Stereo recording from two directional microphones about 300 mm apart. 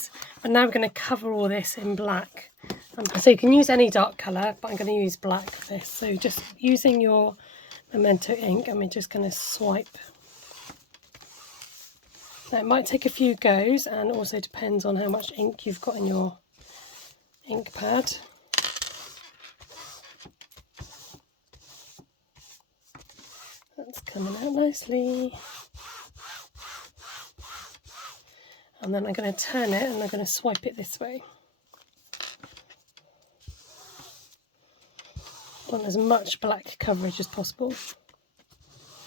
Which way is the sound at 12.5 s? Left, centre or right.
Centre.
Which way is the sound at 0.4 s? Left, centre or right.
Centre.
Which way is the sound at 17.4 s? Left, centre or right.
Centre.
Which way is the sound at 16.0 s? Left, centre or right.
Left.